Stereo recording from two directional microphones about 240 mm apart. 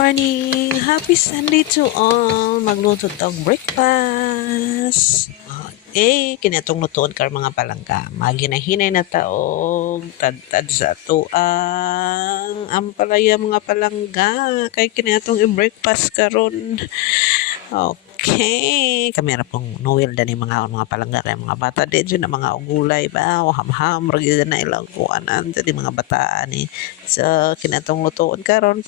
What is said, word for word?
Morning! Happy Sunday to all! Magluto tog breakfast! Okay, kinatong lutoon ka mga palangga. Maginahinay na taog, tad-tad sa tuang ampalaya mga palangga. Kay kinatong i-breakfast karon. Okay, kamera pong Noel dan yung mga mga palangga kay mga bata din dyan na mga ugulay ba o ham-ham ragyan na ilang kuanan dyan mga bataan eh. So, kinatong lutoon karon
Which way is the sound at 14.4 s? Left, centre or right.
Left.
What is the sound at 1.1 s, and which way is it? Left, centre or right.
Speech, left.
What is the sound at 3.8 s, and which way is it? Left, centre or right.
Speech, left.